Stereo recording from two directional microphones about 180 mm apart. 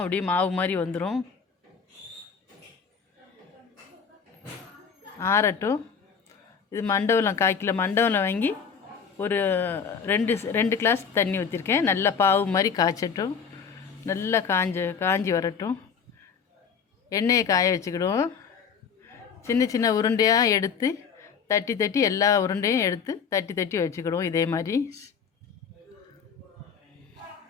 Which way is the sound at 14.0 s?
15° left (ahead or behind).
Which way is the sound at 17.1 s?
20° left (ahead or behind).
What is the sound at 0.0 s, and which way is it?
A woman's voice, 5° left (ahead or behind).